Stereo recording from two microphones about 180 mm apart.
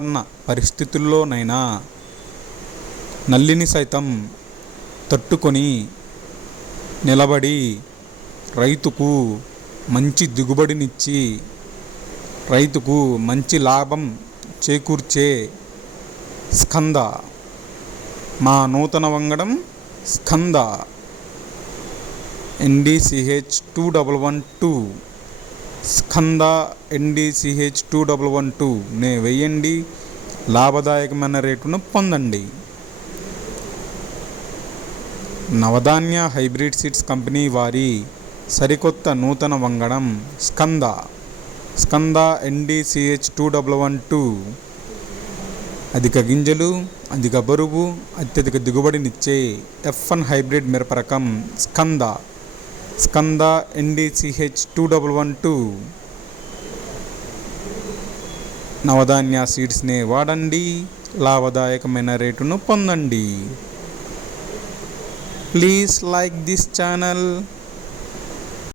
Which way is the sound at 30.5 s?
25° right (ahead or behind).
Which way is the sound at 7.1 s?
30° right (ahead or behind).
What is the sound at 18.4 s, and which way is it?
Speech, 25° right (ahead or behind).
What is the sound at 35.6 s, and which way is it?
Speech, 25° right (ahead or behind).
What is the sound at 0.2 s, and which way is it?
Speech, 30° right (ahead or behind).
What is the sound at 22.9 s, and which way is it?
Speech, 25° right (ahead or behind).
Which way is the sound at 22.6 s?
25° right (ahead or behind).